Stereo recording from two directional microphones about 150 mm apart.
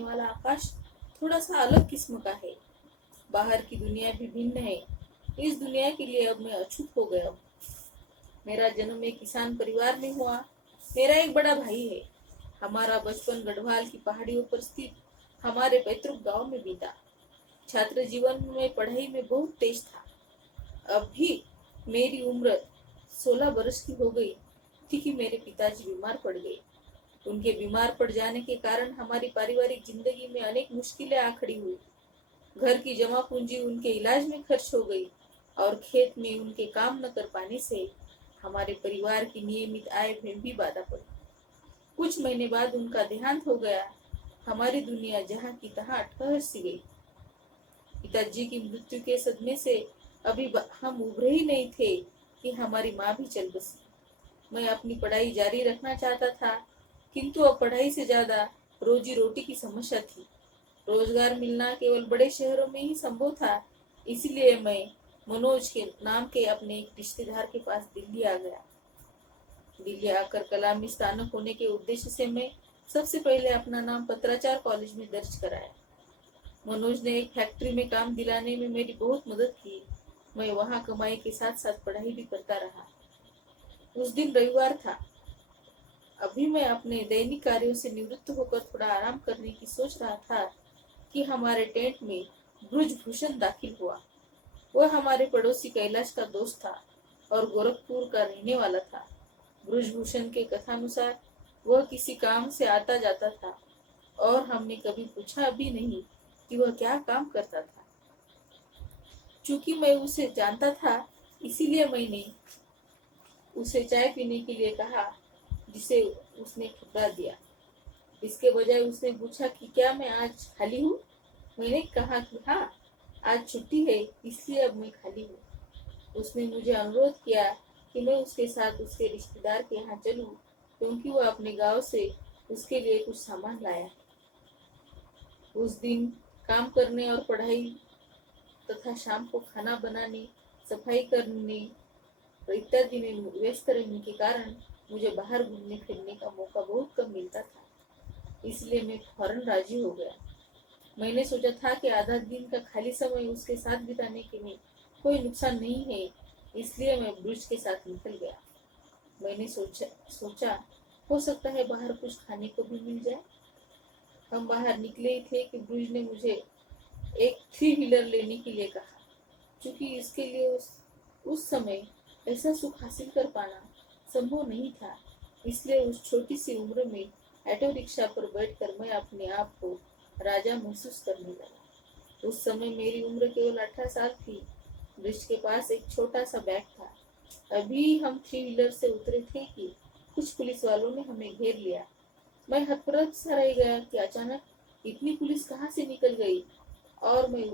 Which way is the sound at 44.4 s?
90° right.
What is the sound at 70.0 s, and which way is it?
Speech, 90° right.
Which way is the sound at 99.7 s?
90° right.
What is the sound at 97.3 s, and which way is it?
Speech, 90° right.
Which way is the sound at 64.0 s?
90° right.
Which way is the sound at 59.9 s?
90° right.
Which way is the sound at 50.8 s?
90° right.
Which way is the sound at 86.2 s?
85° right.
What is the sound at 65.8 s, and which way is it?
A woman's voice, 90° right.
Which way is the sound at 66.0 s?
90° right.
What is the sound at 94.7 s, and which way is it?
Speech, 90° right.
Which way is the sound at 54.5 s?
90° right.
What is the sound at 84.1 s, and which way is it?
Speech, 90° right.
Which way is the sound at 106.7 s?
90° right.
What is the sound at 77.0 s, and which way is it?
Speech, 90° right.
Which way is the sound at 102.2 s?
90° right.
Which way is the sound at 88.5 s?
90° right.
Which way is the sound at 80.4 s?
90° right.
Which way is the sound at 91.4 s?
90° right.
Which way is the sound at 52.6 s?
90° right.